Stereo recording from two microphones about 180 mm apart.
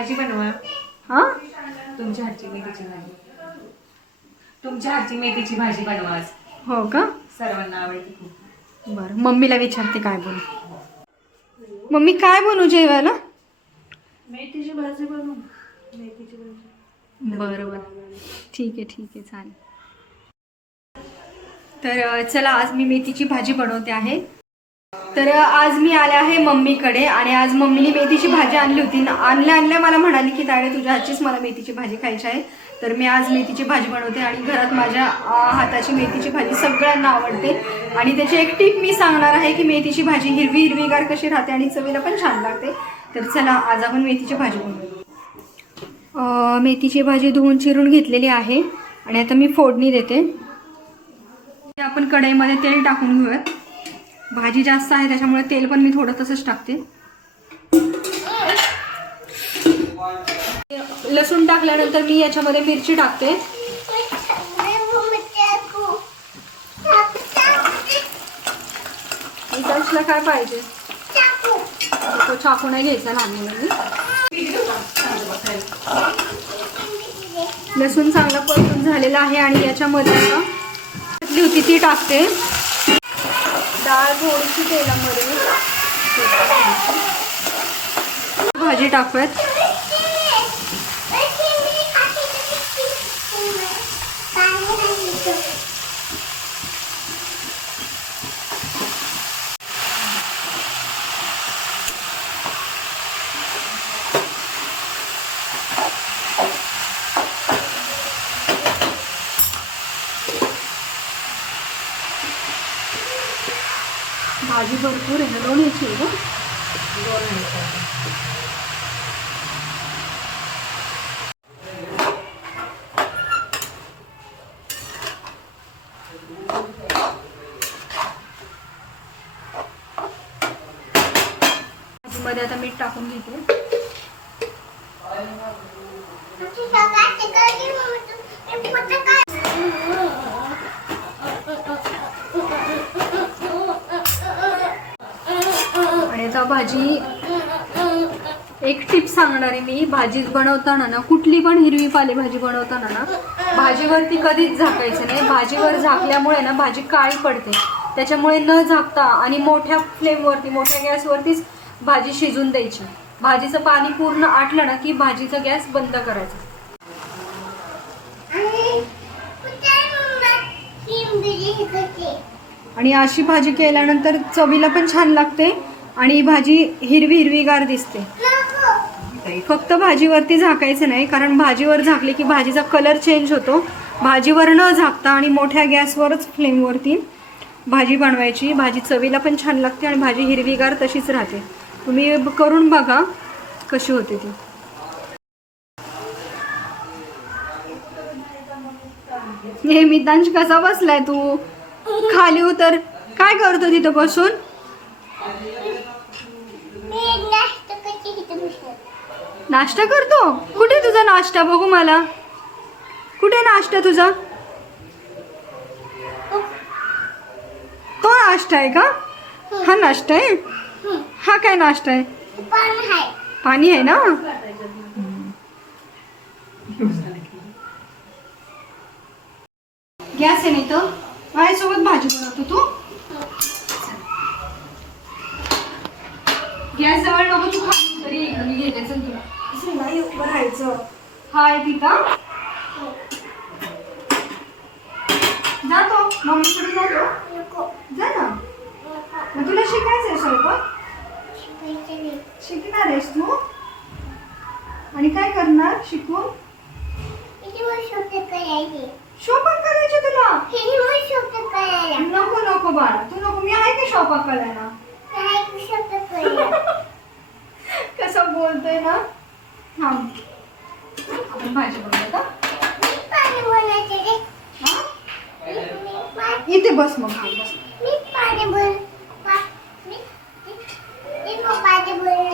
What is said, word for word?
भाजी बनवा. हा तुमच्या हातची मेथीची भाजी तुमच्या हातची मेथीची भाजी बनवा. हो का? सर्वांना आवडते खूप. बरं मम्मीला विचारते काय बनवू. मम्मी काय बनवू जेवायला? मेथीची भाजी बनवू. मेथीची भाजी. बरं बरं ठीक आहे ठीक आहे चालेल. तर चला आज मी मेथीची भाजी बनवते आहे. तर आज मी आले आहे मम्मीकडे आणि आज मम्मीने मेथीची भाजी आणली होती. आणल्या आणल्या मला म्हणाली की ताडे तुझ्या हातचीच मला मेथीची भाजी खायची आहे. तर मी आज मेथीची भाजी बनवते आणि घरात माझ्या हाताची मेथीची भाजी सगळ्यांना आवडते. आणि त्याची एक टिप मी सांगणार आहे की मेथीची भाजी हिरवी हिरवीगार कशी राहते आणि चवीला पण छान लागते. तर चला आज आपण मेथीची भाजी बनवू. मेथीची भाजी धुवून चिरून घेतलेली आहे आणि आता मी फोडणी देते. आपण कढईमध्ये तेल टाकून घेऊयात. भाजी जास्त आहे त्याच्यामुळे तेल पण मी थोडं तसंच टाकते. लसूण टाकल्यानंतर मी याच्यामध्ये मिरची टाकते. इकडला काय पाहिजे तो चाकू नाही घ्यायचा लहान मुलांनी. लसूण चांगला परतून झालेला आहे आणि याच्यामध्ये घातली होती ती टाकते. डाळ थोडीशी तेलामध्ये भाजी टाकूयात. भाजी भरपूर आहे दोन याची आहे दोन. भाजीमध्ये आता मीठ टाकून घेते. भाजी एक टिप सांगणार आहे मी. भाजी बनवताना ना कुठली पण हिरवी पालेभाजी बनवताना ना भाजीवरती कधीच झाकायचं नाही. भाजीवर झाकल्यामुळे ना भाजी काळी पडते. त्याच्यामुळे न झाकता आणि मोठ्या फ्लेमवरती मोठ्या गॅसवरतीच भाजी शिजून द्यायची. भाजीचं पाणी पूर्ण आटलं ना की भाजीचा गॅस बंद करायचा. आणि अशी भाजी केल्यानंतर चवीला पण छान लागते आणि भाजी हिरवी हिरवीगार दिसते. फक्त भाजीवरती झाकायचं नाही कारण भाजीवर झाकली की भाजीचा कलर चेंज होतो. भाजीवर न झाकता आणि मोठ्या गॅसवरच फ्लेमवरती भाजी बनवायची. भाजी चवीला पण छान लागते आणि भाजी हिरवीगार तशीच राहते. तुम्ही करून बघा कशी होते ती. हे मितांश कसा बसलाय तू? खाली उतर. काय करतो तिथं बसून? नाश्ता करतो? कुठे तुझा नाश्ता बघू मला. कुठे नाश्ता तुझा? तो नाश्ता आहे का? हा नाश्ता आहे. हा काय नाश्ता आहे? पाणी आहे ना. गॅस आहे नाही तर माझ्यासोबत भाजी बनवतो तू. गॅस जवळ नको तू. खाली तरी मी घेते. चल तुला असं नाही उभं राहायचं. हाय पिता जातो मम्मीकडे जातो. जा ना मग तुला शिकायचंय स्वयंपाक. शिकणार आहेस तू आणि काय करणार शिकून? शॉपाक करायचे तुला. नको नको बाळा तू नको. मी आहे का शॉपाक करायला? कसं बोलतोय ना. थांब आपण भाजी बनवू का? इथे बस मग. हा बस.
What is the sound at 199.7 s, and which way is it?
A woman's voice, 5° right (ahead or behind).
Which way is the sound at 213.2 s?
10° right (ahead or behind).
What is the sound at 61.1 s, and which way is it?
A woman's voice, 35° right (ahead or behind).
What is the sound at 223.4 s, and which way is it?
A woman's voice, 10° right (ahead or behind).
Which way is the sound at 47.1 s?
15° right (ahead or behind).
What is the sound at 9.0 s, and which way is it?
A woman's voice, 20° right (ahead or behind).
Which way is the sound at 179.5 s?
15° right (ahead or behind).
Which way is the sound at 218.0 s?
15° right (ahead or behind).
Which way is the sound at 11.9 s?
Centre (ahead or behind).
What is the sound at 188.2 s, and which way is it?
A woman's voice, 10° right (ahead or behind).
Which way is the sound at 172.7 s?
15° right (ahead or behind).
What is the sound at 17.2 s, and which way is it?
A woman's voice, centre (ahead or behind).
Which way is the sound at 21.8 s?
Centre (ahead or behind).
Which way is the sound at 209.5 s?
5° right (ahead or behind).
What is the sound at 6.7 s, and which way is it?
Speech, 10° right (ahead or behind).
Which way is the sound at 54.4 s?
60° right (ahead or behind).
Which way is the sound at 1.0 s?
10° right (ahead or behind).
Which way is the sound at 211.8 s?
10° right (ahead or behind).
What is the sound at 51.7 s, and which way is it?
A woman's voice, 80° right.